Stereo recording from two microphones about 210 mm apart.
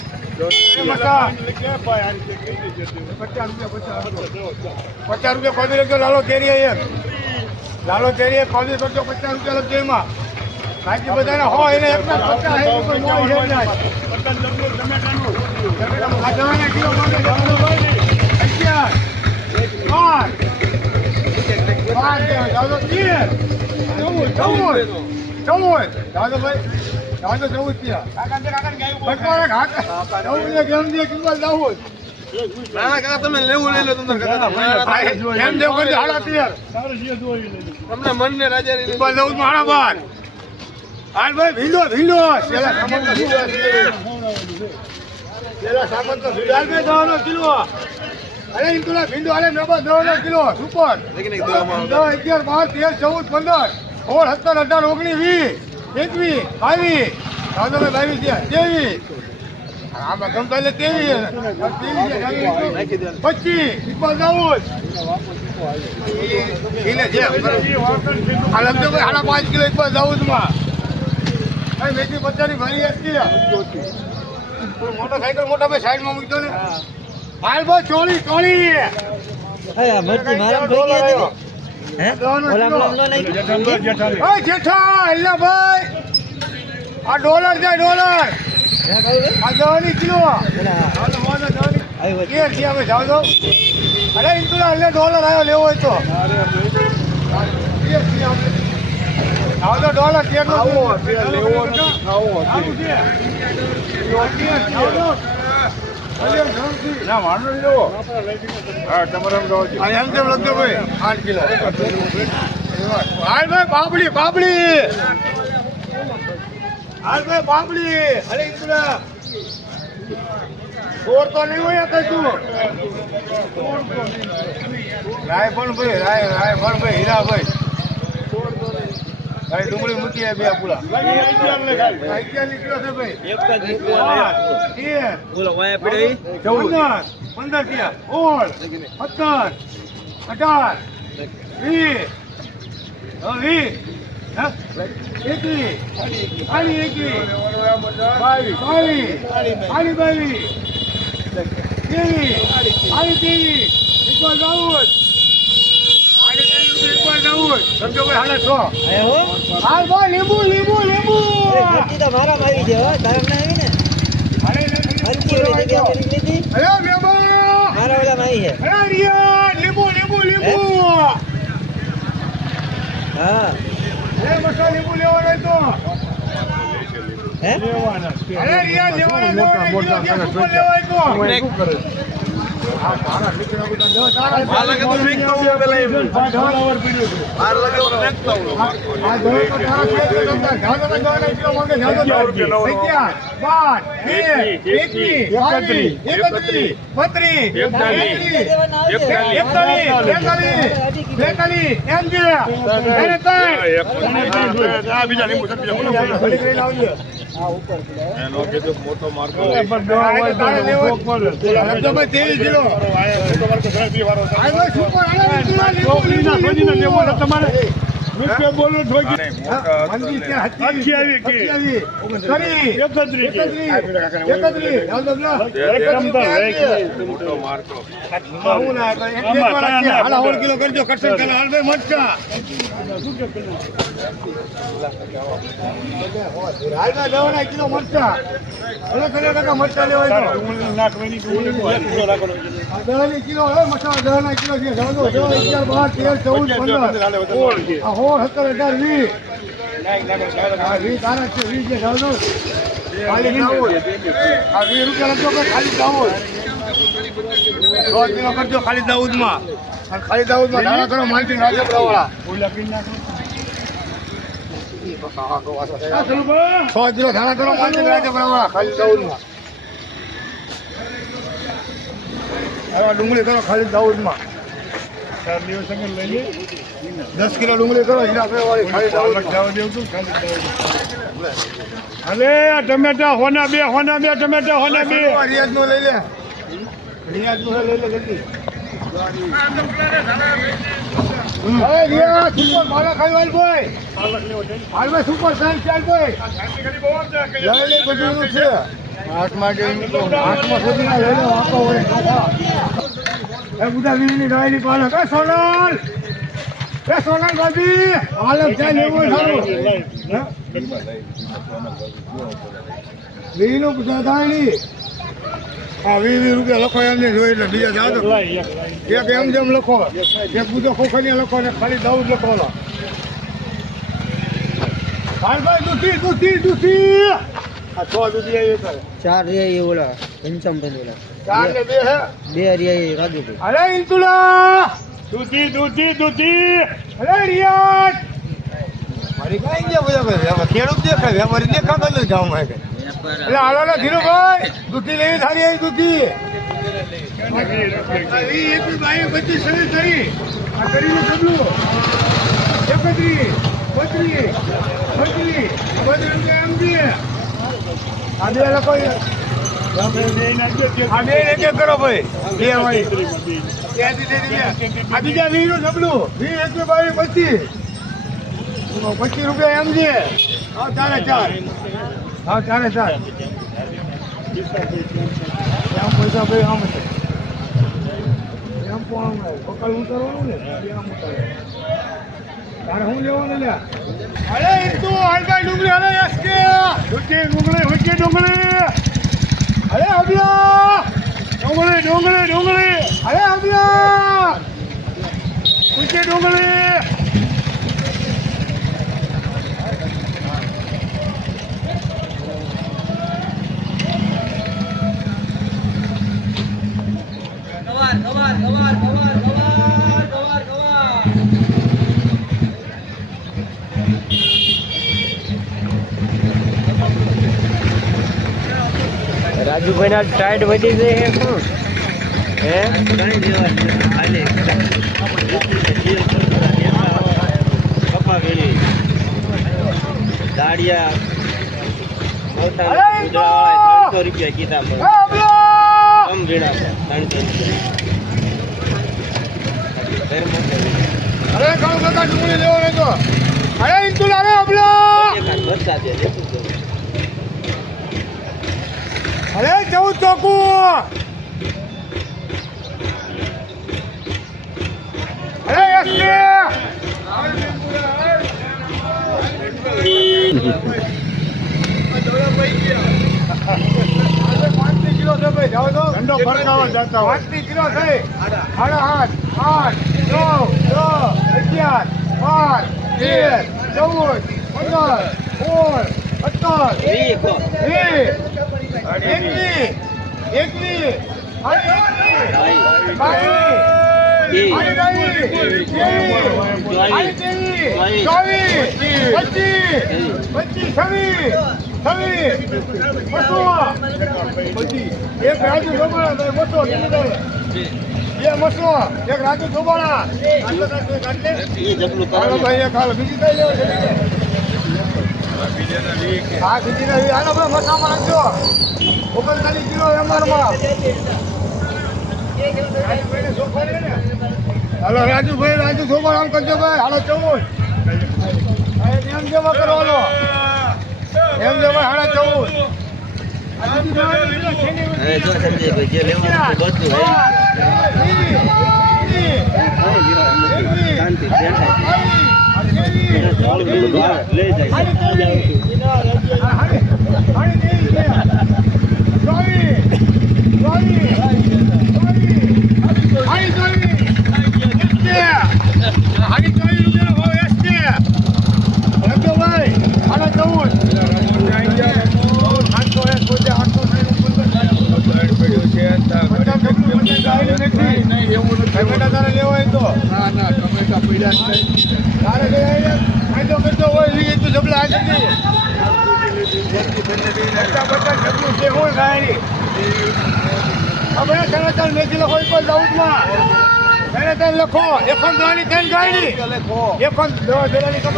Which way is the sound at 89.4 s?
10° right (ahead or behind).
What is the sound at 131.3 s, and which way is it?
A man's voice, 20° left (ahead or behind).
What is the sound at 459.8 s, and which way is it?
Vehicle, 35° right (ahead or behind).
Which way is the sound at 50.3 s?
Centre (ahead or behind).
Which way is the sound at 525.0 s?
45° left (ahead or behind).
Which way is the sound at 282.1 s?
10° left (ahead or behind).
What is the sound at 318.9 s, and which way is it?
A man's voice, 55° right (ahead or behind).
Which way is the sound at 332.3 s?
45° left (ahead or behind).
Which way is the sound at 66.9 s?
Centre (ahead or behind).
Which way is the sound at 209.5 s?
5° right (ahead or behind).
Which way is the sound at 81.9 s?
45° left (ahead or behind).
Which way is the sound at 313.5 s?
30° right (ahead or behind).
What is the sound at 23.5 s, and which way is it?
Vehicle, 45° right (ahead or behind).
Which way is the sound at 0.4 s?
45° right (ahead or behind).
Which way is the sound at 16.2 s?
Centre (ahead or behind).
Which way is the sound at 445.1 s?
35° left (ahead or behind).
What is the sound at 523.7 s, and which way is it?
Speech, 55° right (ahead or behind).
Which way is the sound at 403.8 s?
35° right (ahead or behind).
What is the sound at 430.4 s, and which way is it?
Speech, 40° left (ahead or behind).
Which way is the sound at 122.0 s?
55° right (ahead or behind).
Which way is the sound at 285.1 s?
60° right (ahead or behind).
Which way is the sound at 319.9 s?
35° right (ahead or behind).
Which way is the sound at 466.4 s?
20° left (ahead or behind).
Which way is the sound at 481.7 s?
50° right (ahead or behind).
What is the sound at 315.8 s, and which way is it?
A man's voice, 45° right (ahead or behind).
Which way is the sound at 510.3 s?
Centre (ahead or behind).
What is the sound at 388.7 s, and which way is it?
Vehicle, 55° right (ahead or behind).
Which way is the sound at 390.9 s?
55° right (ahead or behind).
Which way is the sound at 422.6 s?
55° right (ahead or behind).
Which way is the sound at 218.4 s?
30° left (ahead or behind).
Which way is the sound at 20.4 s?
55° right (ahead or behind).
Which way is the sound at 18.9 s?
55° right (ahead or behind).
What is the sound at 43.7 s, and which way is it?
Speech, 55° right (ahead or behind).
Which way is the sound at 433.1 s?
40° left (ahead or behind).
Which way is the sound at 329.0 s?
45° left (ahead or behind).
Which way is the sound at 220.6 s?
15° left (ahead or behind).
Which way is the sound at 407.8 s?
60° right (ahead or behind).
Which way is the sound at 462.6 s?
55° right (ahead or behind).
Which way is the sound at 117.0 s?
10° right (ahead or behind).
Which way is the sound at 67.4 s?
15° left (ahead or behind).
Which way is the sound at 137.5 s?
10° right (ahead or behind).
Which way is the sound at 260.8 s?
Centre (ahead or behind).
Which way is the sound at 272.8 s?
50° right (ahead or behind).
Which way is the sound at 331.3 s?
Centre (ahead or behind).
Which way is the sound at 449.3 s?
15° left (ahead or behind).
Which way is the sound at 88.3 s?
45° right (ahead or behind).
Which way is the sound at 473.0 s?
Centre (ahead or behind).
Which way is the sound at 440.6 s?
40° right (ahead or behind).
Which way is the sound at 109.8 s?
10° right (ahead or behind).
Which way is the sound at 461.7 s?
55° right (ahead or behind).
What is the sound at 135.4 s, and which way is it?
Speech, 55° right (ahead or behind).